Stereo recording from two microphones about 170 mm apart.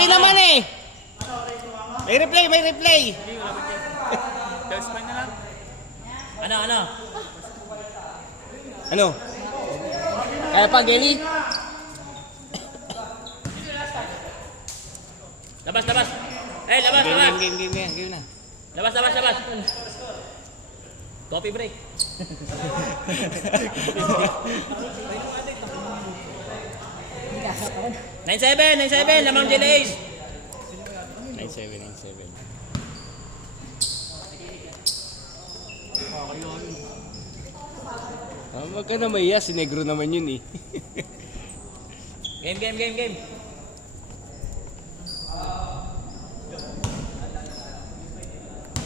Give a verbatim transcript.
Hindi naman eh. May replay, may replay. Hindi, wala ba dyan? Dose coin na lang. Ano, ano? Ano? Kaya pa, Gelly? Labas, labas. Eh, labas, game, labas. Game, game, game, game na. Labas, labas, labas. Coffee break. nine seven, nine seven, lamang delays. nine seven, nine seven. Ah, wag ka na maiya, si Negro naman yun eh. Game, game, game, game.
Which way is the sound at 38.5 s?
35° left (ahead or behind).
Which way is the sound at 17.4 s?
50° left (ahead or behind).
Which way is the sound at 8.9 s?
45° left (ahead or behind).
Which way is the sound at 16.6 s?
70° right (ahead or behind).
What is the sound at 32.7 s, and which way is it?
Basketball bounce, 25° left (ahead or behind).